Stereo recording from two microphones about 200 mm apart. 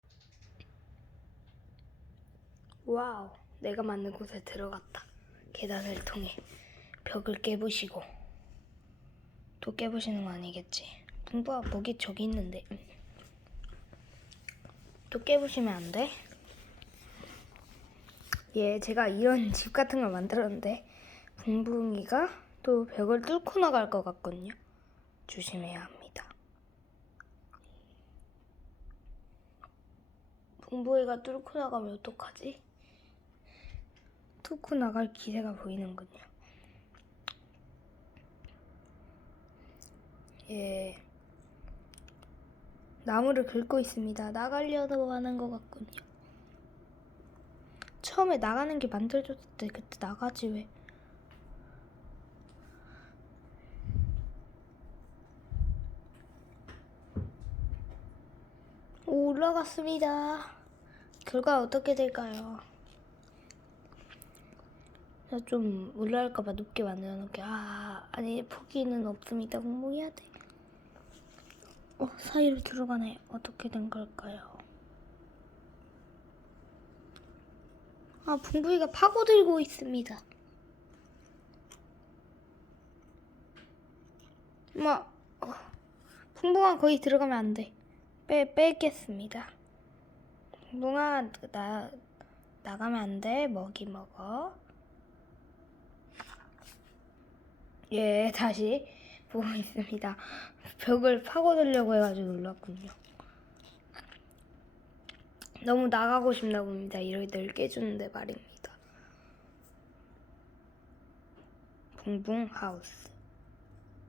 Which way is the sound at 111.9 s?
5° left (ahead or behind).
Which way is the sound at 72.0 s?
25° right (ahead or behind).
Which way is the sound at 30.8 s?
5° left (ahead or behind).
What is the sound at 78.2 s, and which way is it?
A woman's voice, 15° right (ahead or behind).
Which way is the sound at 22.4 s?
10° left (ahead or behind).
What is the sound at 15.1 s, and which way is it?
A woman's voice, 10° left (ahead or behind).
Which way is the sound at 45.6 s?
25° right (ahead or behind).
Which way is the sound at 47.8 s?
Centre (ahead or behind).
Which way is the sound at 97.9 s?
Centre (ahead or behind).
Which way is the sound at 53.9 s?
5° right (ahead or behind).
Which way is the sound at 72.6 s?
15° right (ahead or behind).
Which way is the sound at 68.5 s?
Centre (ahead or behind).